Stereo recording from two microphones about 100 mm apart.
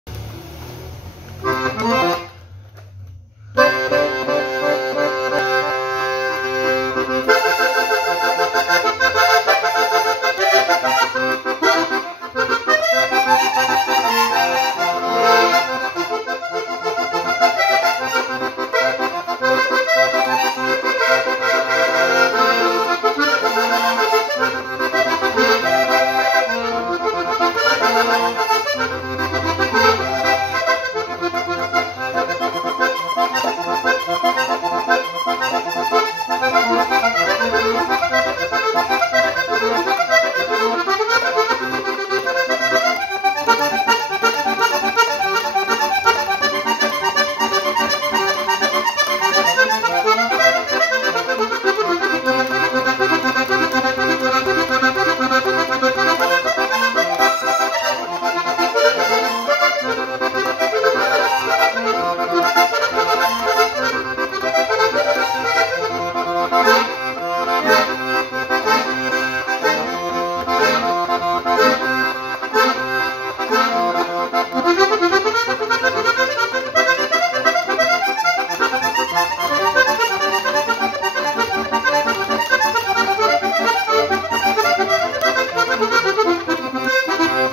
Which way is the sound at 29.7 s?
20° left (ahead or behind).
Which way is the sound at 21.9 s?
10° left (ahead or behind).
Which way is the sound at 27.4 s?
15° left (ahead or behind).